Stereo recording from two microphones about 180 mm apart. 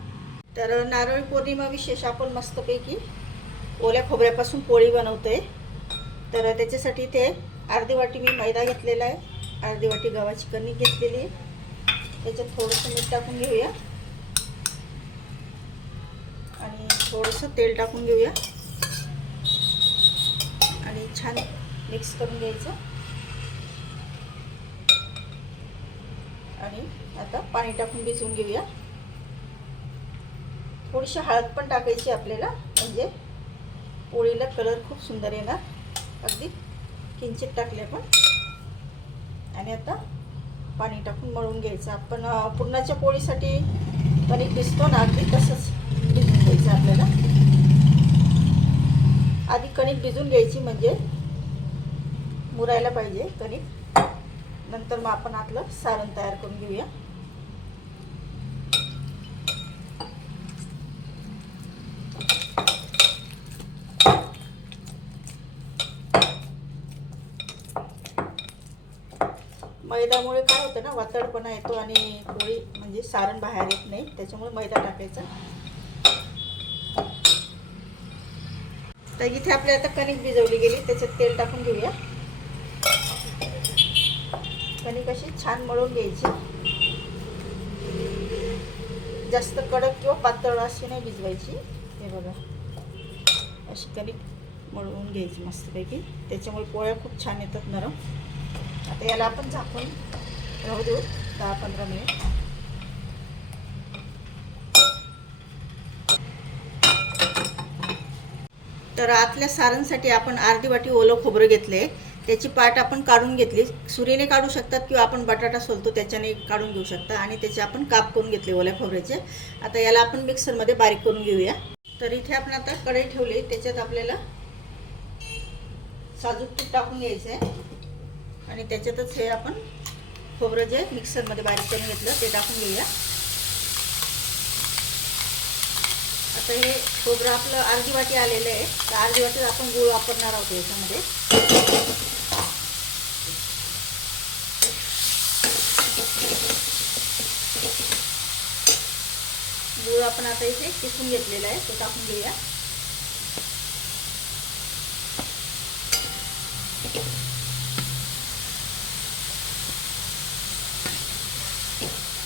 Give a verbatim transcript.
तर नारळी पौर्णिमा विशेष आपण मस्तपैकी ओल्या खोबऱ्यापासून पोळी बनवतोय। तर त्याच्यासाठी ते अर्धी वाटी मी मैदा घेतलेला आहे, अर्धी वाटी गव्हाची कणिक घेतलेली आहे। त्याच्यात थोडंसं मीठ टाकून घेऊया आणि थोडंसं तेल टाकून घेऊया आणि छान मिक्स करून घ्यायचं। आणि आता पाणी टाकून भिजवून घेऊया। थोडीशी हळद पण टाकायची आपल्याला, म्हणजे पोळीला कलर खूप सुंदर येणार। अगदी किंचित टाकले पण। आणि आता पाणी टाकून मळून घ्यायचं। आपण पुरणाच्या पोळीसाठी कणिक भिजतो ना, अगदी तसंच भिजून घ्यायचं आपल्याला। आधी कणिक भिजून घ्यायची, म्हणजे मुरायला पाहिजे कणिक। नंतर मग आपण आतलं सारण तयार करून घेऊया। मैद्यामुळे काय होतं ना, वातडपणा येतो आणि पोळी म्हणजे सारण बाहेर येत नाही, त्याच्यामुळे मैदा टाकायचा। तर इथे आपल्या आता कणिक भिजवली गेली, त्याच्यात तेल टाकून घेऊया। कणिक अशी छान मळून घ्यायची, जास्त कडक किंवा पातळ अशी नाही भिजवायची। हे बघा, अशी कणिक मळून घ्यायची मस्तपैकी, त्याच्यामुळे पोळ्या खूप छान येतात नरम। आता याला आपण झाकून राहू देऊ दहा पंधरा मिनिट। तर आतल्या सारणसाठी आपण अर्धी वाटी ओलं खोबरं घेतले, त्याची पाट आपण काढून घेतली। सुरीने काढू शकतात किंवा आपण बटाटा सोलतो त्याच्याने काढून घेऊ शकता। आणि त्याचे आपण काप करून घेतले ओल्या खोबऱ्याचे। आता याला आपण मिक्सरमध्ये बारीक करून घेऊया। तर इथे आपण आता कढई ठेवली, त्याच्यात आपल्याला साजूक तूप टाकून घ्यायचं आहे आणि त्याच्यातच हे आपण खोबरं जे मिक्सरमध्ये बारीक करून घेतलं ते टाकून घेऊया। आता हे खोबरं आपलं अर्धी वाटी आलेलं आहे, तर अर्धी वाटी आपण गूळ वापरणार आहोत याच्यामध्ये। गूळ आपण आता इथे किसून घेतलेला आहे, तो टाकून घेऊया।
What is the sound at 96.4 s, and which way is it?
Speech, 35° right (ahead or behind).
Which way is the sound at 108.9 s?
60° right (ahead or behind).